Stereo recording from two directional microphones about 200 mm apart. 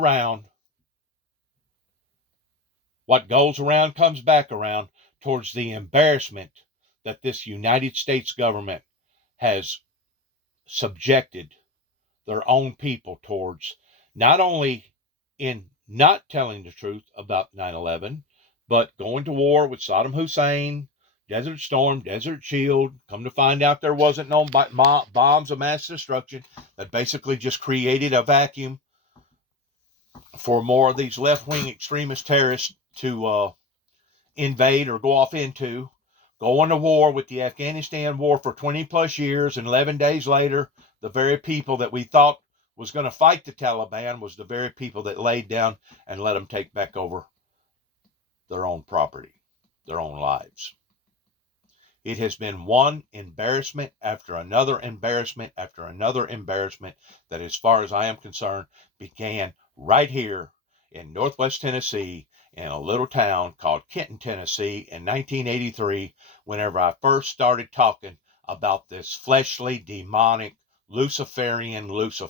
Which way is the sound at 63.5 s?
30° right (ahead or behind).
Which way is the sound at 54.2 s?
35° right (ahead or behind).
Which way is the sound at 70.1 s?
35° right (ahead or behind).